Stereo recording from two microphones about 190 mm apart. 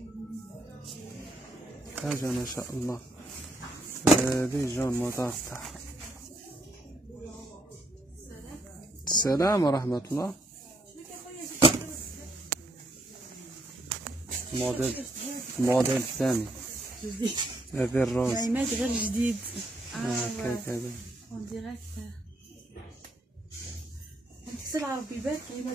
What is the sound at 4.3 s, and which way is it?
Speech, 15° left (ahead or behind).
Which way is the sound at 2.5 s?
15° left (ahead or behind).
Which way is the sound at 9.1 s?
20° left (ahead or behind).